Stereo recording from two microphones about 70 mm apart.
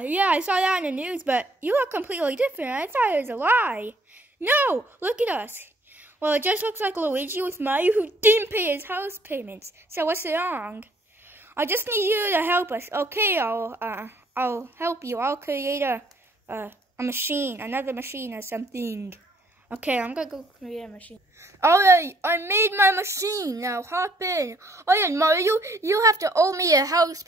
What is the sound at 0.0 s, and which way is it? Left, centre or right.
A woman's voice, right.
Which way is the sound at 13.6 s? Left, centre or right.
Right.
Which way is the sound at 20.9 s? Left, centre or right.
Left.